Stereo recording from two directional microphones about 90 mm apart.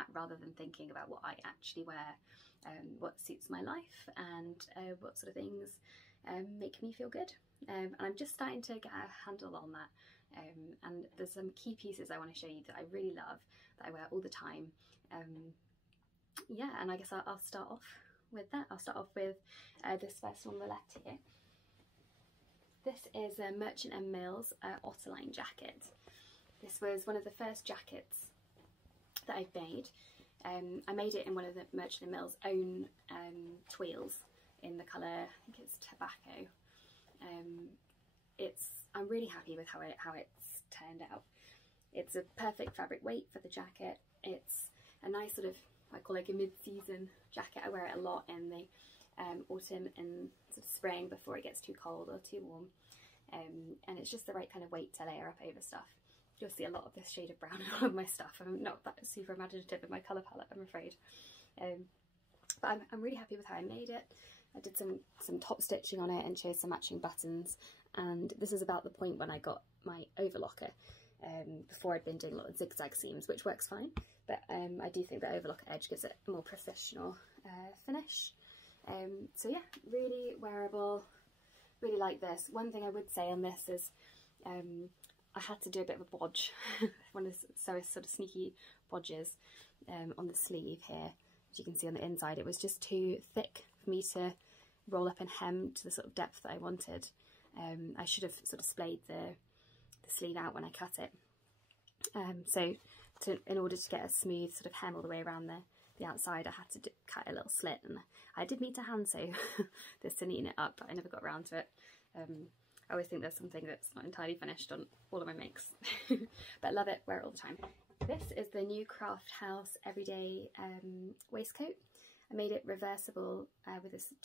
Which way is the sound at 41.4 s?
15° left (ahead or behind).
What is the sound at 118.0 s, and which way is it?
Speech, centre (ahead or behind).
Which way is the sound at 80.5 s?
20° left (ahead or behind).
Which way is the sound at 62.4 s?
25° left (ahead or behind).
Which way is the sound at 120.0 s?
30° left (ahead or behind).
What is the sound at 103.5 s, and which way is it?
A woman's voice, 25° left (ahead or behind).